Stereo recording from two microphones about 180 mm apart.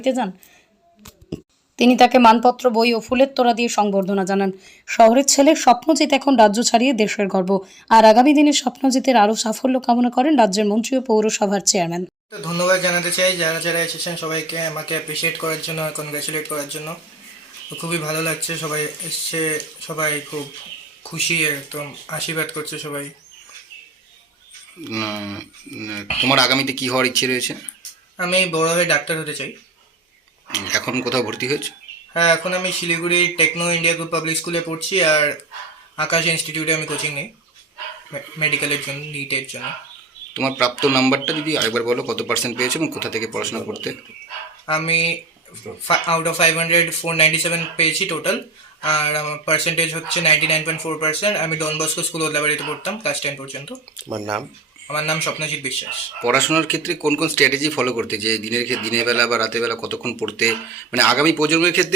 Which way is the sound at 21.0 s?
35° left (ahead or behind).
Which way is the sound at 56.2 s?
10° left (ahead or behind).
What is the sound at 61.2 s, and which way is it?
Speech, 10° left (ahead or behind).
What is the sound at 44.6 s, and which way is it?
Speech, 30° left (ahead or behind).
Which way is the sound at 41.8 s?
Centre (ahead or behind).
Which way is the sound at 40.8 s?
15° left (ahead or behind).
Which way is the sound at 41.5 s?
10° left (ahead or behind).